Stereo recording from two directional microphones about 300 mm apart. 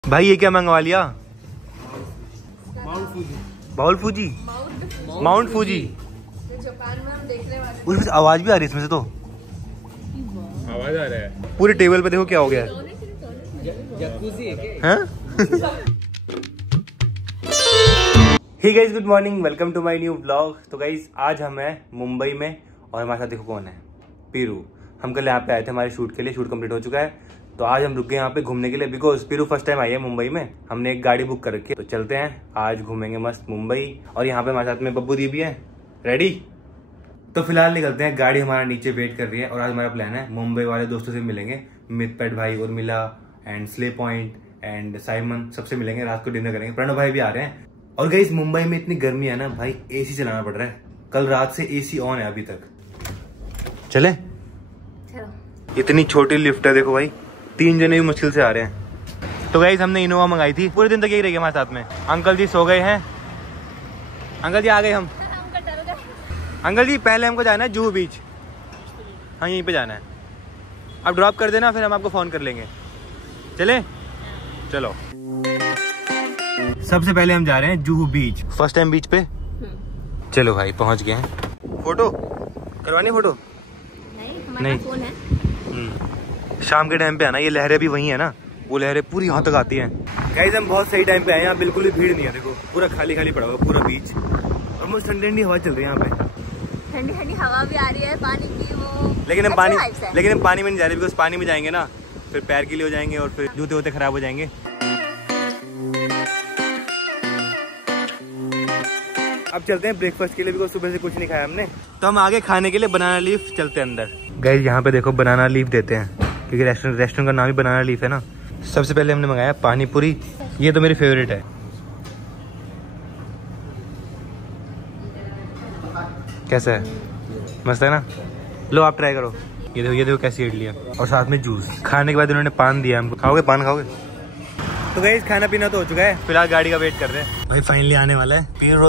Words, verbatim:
भाई ये क्या मंगवा लिया? Mount Fuji. Mount Fuji mount Fuji Japan में हम देखने वाले। उसमें आवाज भी आ रही है इसमें से, तो आवाज आ रहा है। पूरे टेबल पे देखो क्या हो गया है। Hey guys, good morning, welcome to my new blog. तो गाइस आज हम हैं मुंबई में और हमारे साथ देखो कौन है, पीरू। हम कल यहाँ पे आए थे हमारे शूट के लिए, शूट कंप्लीट हो चुका है। तो आज हम रुक गए यहाँ पे घूमने के लिए, because Piru first time I है मुंबई में। हमने एक गाड़ी बुक कर रखी है, तो चलते हैं आज घूमेंगे मस्त मुंबई। और यहाँ पे हमारे साथ में बब्बू दी भी है। रेडी? तो फिलहाल निकलते हैं, गाड़ी हमारा नीचे वेट कर रही है। और आज हमारा प्लान है मुंबई वाले दोस्तों से मिलेंगे, मितपेट भाई, Urmila and slay point and Simon, सबसे मिलेंगे। रात को डिनर करेंगे, प्रणव भाई भी आ रहे हैं। और गाइस मुंबई में इतनी गर्मी है ना भाई, एसी चलाना पड़ रहा है। कल रात से एसी ऑन है अभी तक। चले? चलो। इतनी छोटी लिफ्ट है देखो भाई, तीन जने भी मुश्किल से आ रहे हैं। तो गाइस हमने इनोवा मंगाई थी, पूरे दिन तक यही रही हमारे साथ में। अंकल जी सो गए हैं। अंकल जी आ गए हम। अंकल जी पहले हमको जाना है जुहू बीच। हाँ यहीं पे जाना है। आप ड्रॉप कर देना, फिर हम आपको फोन कर लेंगे। चले? चलो। सबसे पहले हम जा रहे हैं जुहू बीच। फर्स्ट टाइम बीच पे। चलो भाई पहुंच गए हैं। फोटो करवानी? फोटो नहीं, नहीं। फोन है। शाम के टाइम पे आना, ये लहरें भी वही है ना, वो लहरें पूरी यहाँ तक आती हैं। गाइस हम बहुत सही टाइम पे आए, यहाँ बिल्कुल भी भीड़ नहीं है। देखो पूरा खाली खाली पड़ा हुआ पूरा बीच, और मुझे ठंडी ठंडी हवा चल रही है यहाँ पे। ठंडी ठंडी हवा भी आ रही है, पानी की वो। लेकिन हम पानी लेकिन हम पानी में नहीं जा रहे, बिकॉज पानी में जाएंगे ना फिर पैर के लिए हो जाएंगे और फिर जूते होते खराब हो जाएंगे। अब चलते हैं ब्रेकफास्ट के लिए, बिकॉज सुबह से कुछ नहीं खाया हमने। तो हम आगे खाने के लिए बनाना लीफ चलते हैं अंदर। गाइस यहाँ पे देखो बनाना लीफ देते हैं, क्योंकि रेस्टोरेंट रेस्टोरेंट का नाम ही बनाना लीफ है ना। सबसे पहले हमने मंगाया पानी पूरी, ये तो मेरी फेवरेट है। कैसा है? मस्त है ना? लो आप ट्राई करो। ये देखो ये देखो कैसी इडली, और साथ में जूस। खाने के बाद उन्होंने पान दिया हमको। खाओगे पान? खाओगे? तो गाइस खाना पीना तो हो चुका है, फिलहाल गाड़ी का वेट कर रहे हैं। भाई फाइनली आने वाला है।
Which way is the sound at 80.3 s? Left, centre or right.
Centre.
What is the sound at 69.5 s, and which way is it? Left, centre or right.
A man's voice, centre.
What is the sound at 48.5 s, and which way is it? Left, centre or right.
Speech, centre.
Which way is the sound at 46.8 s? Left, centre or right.
Centre.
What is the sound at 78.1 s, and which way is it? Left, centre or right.
A man's voice, centre.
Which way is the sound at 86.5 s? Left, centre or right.
Centre.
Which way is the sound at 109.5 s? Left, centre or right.
Centre.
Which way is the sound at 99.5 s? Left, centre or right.
Centre.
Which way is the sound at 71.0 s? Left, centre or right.
Centre.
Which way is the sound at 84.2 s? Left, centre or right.
Centre.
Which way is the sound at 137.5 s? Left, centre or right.
Centre.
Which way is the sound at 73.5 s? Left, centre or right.
Centre.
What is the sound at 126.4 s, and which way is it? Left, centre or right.
A man's voice, centre.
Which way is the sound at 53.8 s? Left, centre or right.
Centre.